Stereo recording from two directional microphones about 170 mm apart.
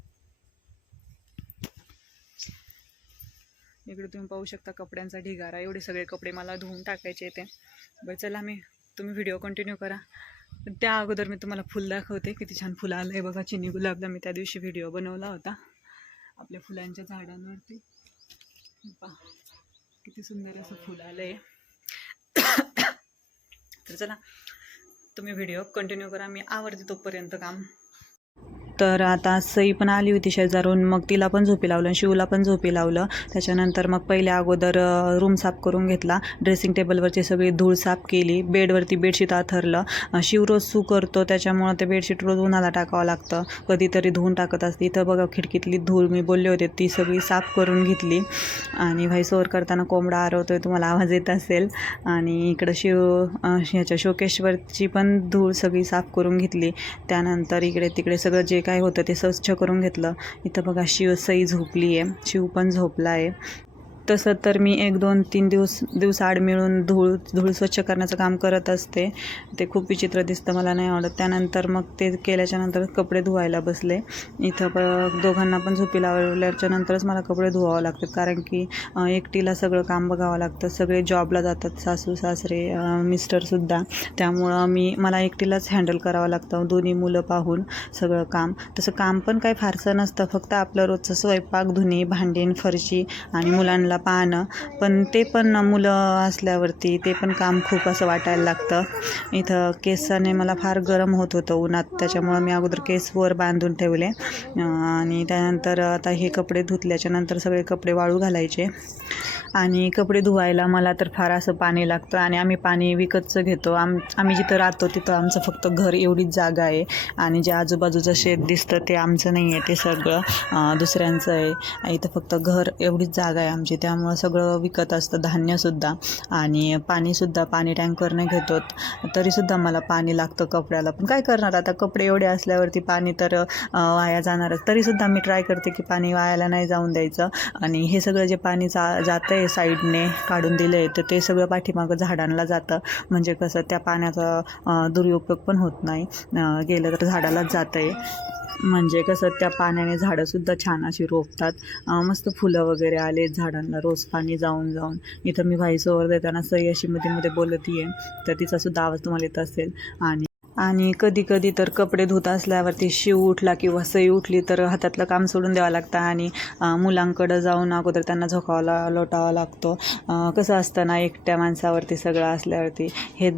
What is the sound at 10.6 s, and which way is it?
Speech, 20° right (ahead or behind).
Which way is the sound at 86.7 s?
5° left (ahead or behind).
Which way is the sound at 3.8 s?
20° left (ahead or behind).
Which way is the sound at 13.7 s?
Centre (ahead or behind).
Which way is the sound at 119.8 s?
40° left (ahead or behind).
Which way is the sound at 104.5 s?
10° left (ahead or behind).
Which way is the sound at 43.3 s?
Centre (ahead or behind).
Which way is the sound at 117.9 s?
45° left (ahead or behind).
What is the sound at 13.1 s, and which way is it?
Speech, 20° right (ahead or behind).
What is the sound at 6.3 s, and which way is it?
Speech, 5° right (ahead or behind).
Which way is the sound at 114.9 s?
30° left (ahead or behind).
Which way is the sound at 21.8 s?
Centre (ahead or behind).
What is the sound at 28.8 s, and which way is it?
A woman's voice, centre (ahead or behind).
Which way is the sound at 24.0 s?
5° left (ahead or behind).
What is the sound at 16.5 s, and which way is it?
Speech, 35° left (ahead or behind).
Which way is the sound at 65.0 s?
5° right (ahead or behind).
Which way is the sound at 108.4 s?
5° left (ahead or behind).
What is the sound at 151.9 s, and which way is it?
Speech, 20° left (ahead or behind).